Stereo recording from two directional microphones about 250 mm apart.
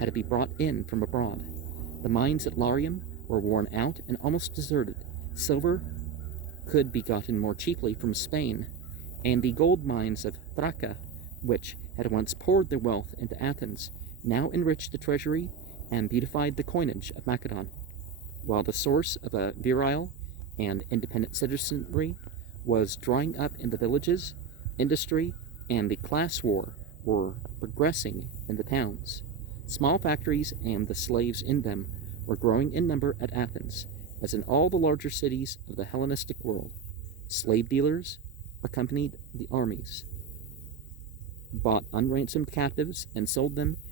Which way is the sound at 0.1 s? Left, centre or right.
Left.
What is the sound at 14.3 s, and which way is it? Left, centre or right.
Speech, left.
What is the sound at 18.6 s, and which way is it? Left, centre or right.
Speech, left.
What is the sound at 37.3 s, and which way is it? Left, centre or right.
Speech, left.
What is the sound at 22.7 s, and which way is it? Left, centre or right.
Speech, left.